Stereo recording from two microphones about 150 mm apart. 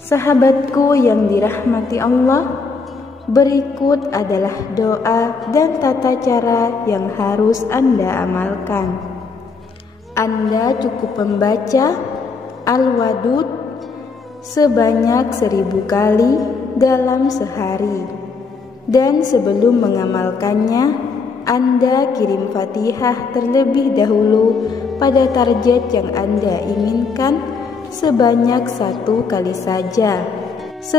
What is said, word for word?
Sahabatku yang dirahmati Allah, berikut adalah doa dan tata cara yang harus Anda amalkan. Anda cukup membaca Al-Wadud sebanyak seribu kali dalam sehari. Dan sebelum mengamalkannya, Anda kirim Fatihah terlebih dahulu pada target yang Anda inginkan sebanyak satu kali saja.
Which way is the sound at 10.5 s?
25° left (ahead or behind).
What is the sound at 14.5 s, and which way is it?
A woman's voice, 25° left (ahead or behind).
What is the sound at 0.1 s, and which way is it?
A woman's voice, 20° left (ahead or behind).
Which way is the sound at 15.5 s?
20° left (ahead or behind).